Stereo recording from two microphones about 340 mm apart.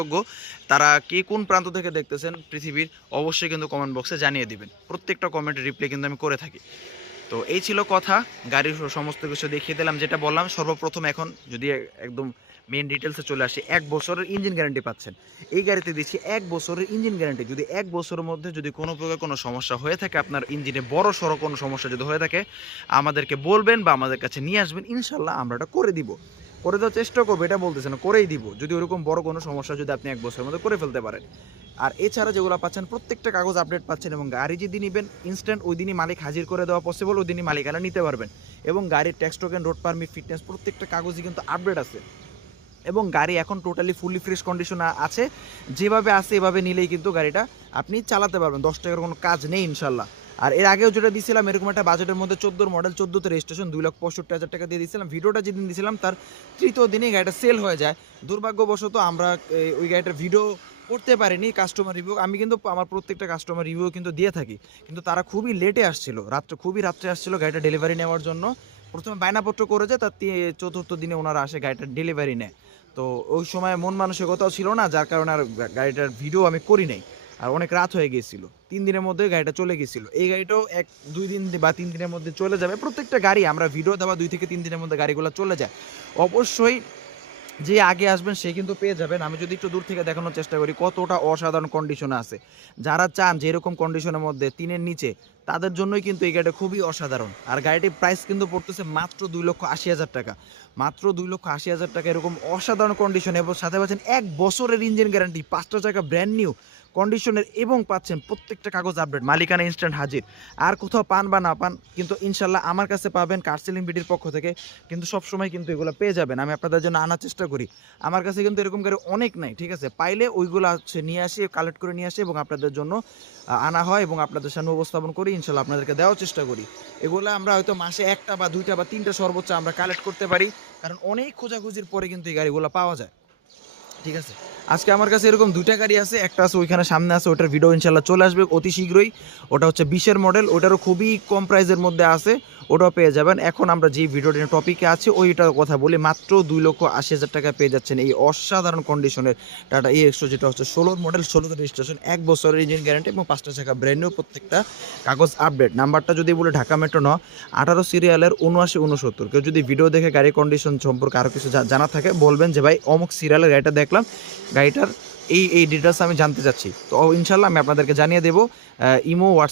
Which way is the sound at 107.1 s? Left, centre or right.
Centre.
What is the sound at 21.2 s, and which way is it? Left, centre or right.
Speech, centre.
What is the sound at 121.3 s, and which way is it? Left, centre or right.
Speech, centre.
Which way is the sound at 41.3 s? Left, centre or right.
Centre.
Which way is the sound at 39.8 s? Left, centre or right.
Centre.